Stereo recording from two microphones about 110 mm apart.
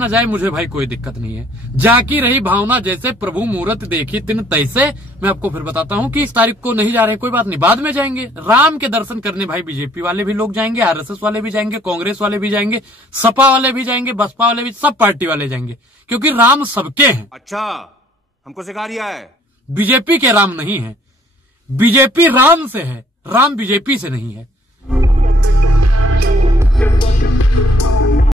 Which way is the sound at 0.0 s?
15° right (ahead or behind).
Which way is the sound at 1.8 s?
15° right (ahead or behind).